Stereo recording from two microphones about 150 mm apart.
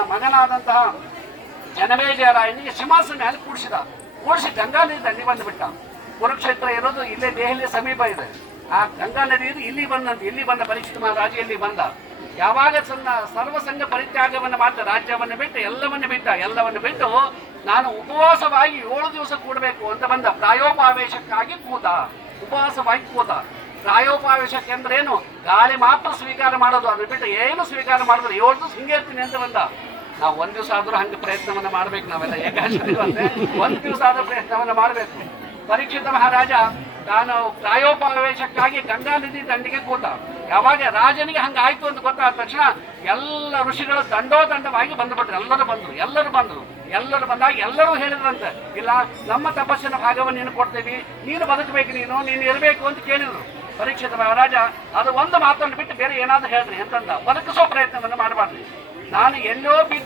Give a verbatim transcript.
ಮಗನಾದಂತಹ ಜನಮೇಜಯರಾಯನಿಗೆ ಸಿಂಹಾಸನ ಮೇಲೆ ಕೂಡಿಸಿದ. ಕೂಡಿಸಿ ಗಂಗಾ ನದಿ ದಂಡಿ ಬಂದುಬಿಟ್ಟ. ಕುರುಕ್ಷೇತ್ರ ಇರೋದು ಇಲ್ಲೇ ದೆಹಲಿ ಸಮೀಪ ಇದೆ. ಆ ಗಂಗಾ ನದಿ ಇಲ್ಲಿ ಬಂದಂತೆ ಇಲ್ಲಿ ಬಂದ ಪರೀಕ್ಷಿತ ಮಹಾರಾಜ ಇಲ್ಲಿ ಬಂದ. ಯಾವಾಗ ಸಣ್ಣ ಸರ್ವಸಂಗ ಪರಿತ್ಯಾಗವನ್ನು ಮಾಡ್ತಾ ರಾಜ್ಯವನ್ನು ಬಿಟ್ಟು ಎಲ್ಲವನ್ನು ಬಿಟ್ಟ ಎಲ್ಲವನ್ನು ಬಿಟ್ಟು ನಾನು ಉಪವಾಸವಾಗಿ ಏಳು ದಿವಸ ಕೂಡಬೇಕು ಅಂತ ಬಂದ. ಪ್ರಾಯೋಪಾವೇಶಕ್ಕಾಗಿ ಕೂತ, ಉಪವಾಸವಾಗಿ ಕೂತ. ಪ್ರಾಯೋಪಾವೇಶಕ್ಕೆ ಅಂದ್ರೆ ಏನು? ಗಾಳಿ ಮಾತ್ರ ಸ್ವೀಕಾರ ಮಾಡೋದು, ಅದನ್ನ ಬಿಟ್ಟು ಏನು ಸ್ವೀಕಾರ ಮಾಡಿದ್ರೆ ಏಳು ದಿವಸ ಹಿಂಗೆ ಇರ್ತೀನಿ ಅಂತ ಬಂದ. ನಾವು ಒಂದು ದಿವಸ ಆದರೂ ಹಂಗೆ ಪ್ರಯತ್ನವನ್ನು ಮಾಡ್ಬೇಕು. ನಾವೆಲ್ಲ ಏಕಾದಶಿ ಒಂದು ದಿವಸ ಆದರೂ ಪ್ರಯತ್ನವನ್ನು ಮಾಡಬೇಕು. ಪರೀಕ್ಷಿತ ಮಹಾರಾಜ ತಾನು ಪ್ರಾಯೋಪವೇಶಕ್ಕಾಗಿ ಗಂಗಾ ನದಿ ದಂಡಿಗೆ ಕೂತ. ಯಾವಾಗ ರಾಜನಿಗೆ ಹಂಗಾಯ್ತು ಅಂತ ಗೊತ್ತಾದ ತಕ್ಷಣ ಎಲ್ಲ ಋಷಿಗಳು ದಂಡೋದಂಡವಾಗಿ ಬಂದುಬಿಟ್ರು. ಎಲ್ಲರೂ ಬಂದರು ಎಲ್ಲರೂ ಬಂದರು ಎಲ್ಲರೂ ಬಂದಾಗ ಎಲ್ಲರೂ ಹೇಳಿದ್ರಂತೆ, ಇಲ್ಲ ನಮ್ಮ ತಪಸ್ಸಿನ ಭಾಗವನ್ನು ನೀನು ಕೊಡ್ತೀವಿ, ನೀನು ಬದುಕಬೇಕು, ನೀನು ನೀನು ಇರಬೇಕು ಅಂತ ಕೇಳಿದ್ರು. ಪರೀಕ್ಷಿತ ಮಹಾರಾಜ ಅದು ಒಂದು ಮಾತನ್ನು ಬಿಟ್ಟು ಬೇರೆ ಏನಾದರೂ ಹೇಳ್ರಿ ಅಂತಂದ. ಬದುಕಿಸೋ ಪ್ರಯತ್ನವನ್ನು ಮಾಡಬಾರ್ದು. ನಾನು ಎಲ್ಲೋ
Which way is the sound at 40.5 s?
Centre (ahead or behind).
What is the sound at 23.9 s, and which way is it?
A man's voice, 20° left (ahead or behind).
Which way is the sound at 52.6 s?
10° left (ahead or behind).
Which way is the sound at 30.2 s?
Centre (ahead or behind).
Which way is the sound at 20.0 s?
20° left (ahead or behind).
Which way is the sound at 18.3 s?
10° left (ahead or behind).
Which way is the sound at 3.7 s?
25° right (ahead or behind).